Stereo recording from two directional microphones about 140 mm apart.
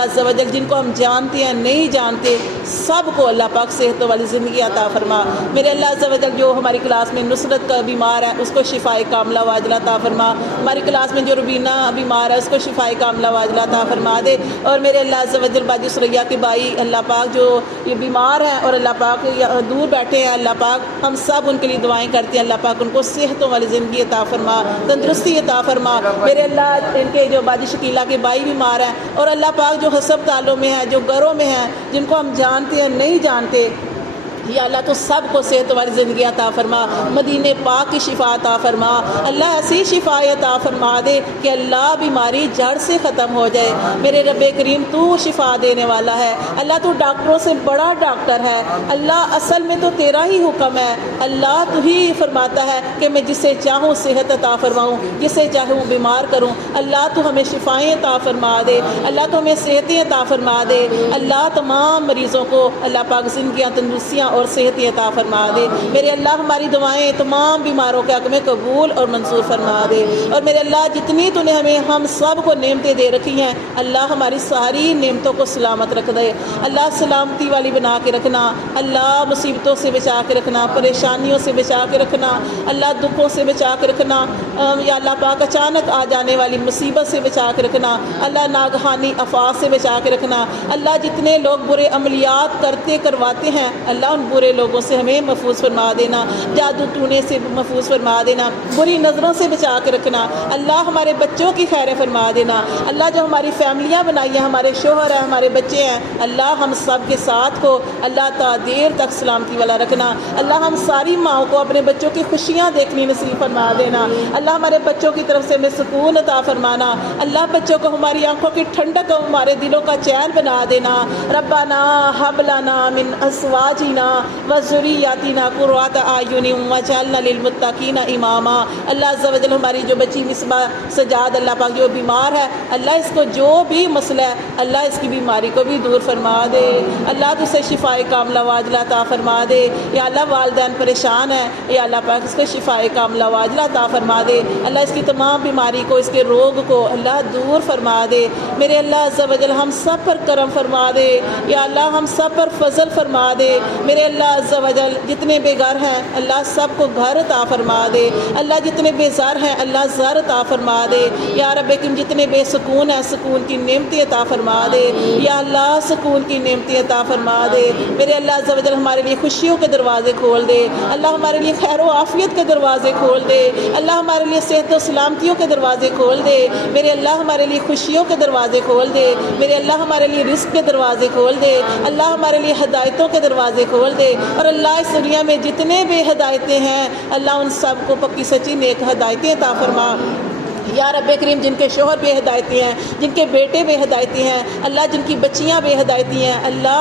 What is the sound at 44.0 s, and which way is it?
A woman's voice, 40° right (ahead or behind).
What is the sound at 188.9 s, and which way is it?
A woman's voice, 30° right (ahead or behind).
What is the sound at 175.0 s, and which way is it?
A woman's voice, 50° right (ahead or behind).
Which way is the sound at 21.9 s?
35° right (ahead or behind).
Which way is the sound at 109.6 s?
35° right (ahead or behind).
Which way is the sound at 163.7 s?
30° right (ahead or behind).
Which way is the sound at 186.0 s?
30° right (ahead or behind).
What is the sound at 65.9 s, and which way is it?
A woman's voice, 35° right (ahead or behind).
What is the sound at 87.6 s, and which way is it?
A woman's voice, 35° right (ahead or behind).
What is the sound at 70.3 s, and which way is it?
A woman's voice, 35° right (ahead or behind).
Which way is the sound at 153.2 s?
35° right (ahead or behind).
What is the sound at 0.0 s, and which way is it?
Speech, 30° right (ahead or behind).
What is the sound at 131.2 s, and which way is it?
A woman's voice, 30° right (ahead or behind).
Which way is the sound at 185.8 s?
50° right (ahead or behind).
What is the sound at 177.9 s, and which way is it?
A woman's voice, 30° right (ahead or behind).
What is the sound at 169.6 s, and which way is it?
Speech, 35° right (ahead or behind).